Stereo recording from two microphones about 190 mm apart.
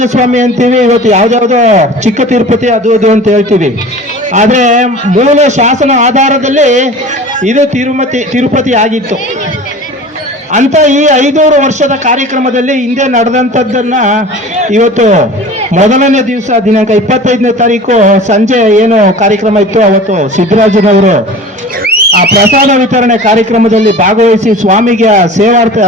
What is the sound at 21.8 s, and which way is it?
Speech, 55° right (ahead or behind).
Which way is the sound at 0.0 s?
40° right (ahead or behind).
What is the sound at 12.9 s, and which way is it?
Speech, 40° right (ahead or behind).